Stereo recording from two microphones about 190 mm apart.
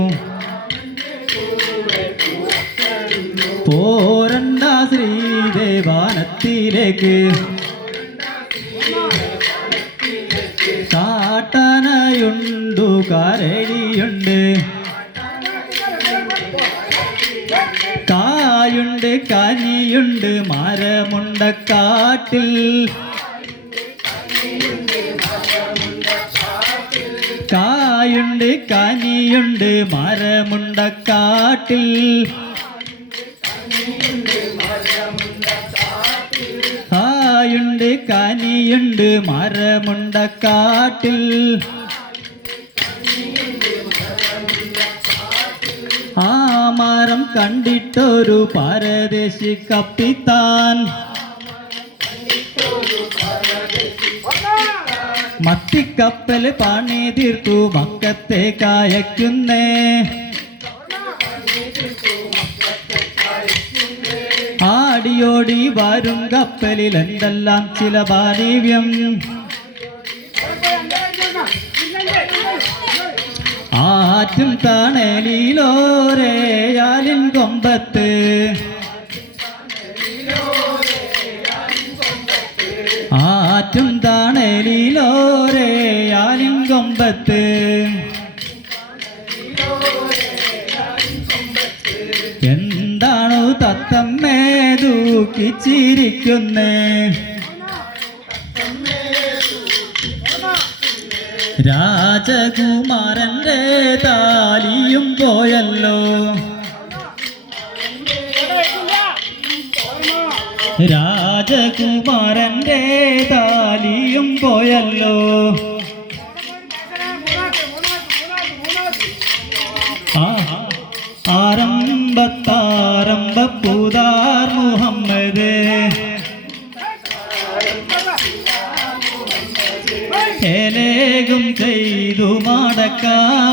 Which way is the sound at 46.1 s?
55° left (ahead or behind).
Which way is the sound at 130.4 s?
50° left (ahead or behind).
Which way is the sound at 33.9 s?
60° left (ahead or behind).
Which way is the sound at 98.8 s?
75° left (ahead or behind).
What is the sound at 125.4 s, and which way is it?
Mantra, 50° left (ahead or behind).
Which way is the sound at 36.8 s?
60° left (ahead or behind).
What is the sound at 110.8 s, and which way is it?
Music, 45° left (ahead or behind).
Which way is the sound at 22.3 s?
60° left (ahead or behind).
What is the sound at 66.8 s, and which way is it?
Carnatic music, 60° left (ahead or behind).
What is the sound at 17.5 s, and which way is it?
Music, 55° left (ahead or behind).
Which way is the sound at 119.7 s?
45° left (ahead or behind).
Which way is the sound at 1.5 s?
65° left (ahead or behind).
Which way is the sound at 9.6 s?
60° left (ahead or behind).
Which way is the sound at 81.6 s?
60° left (ahead or behind).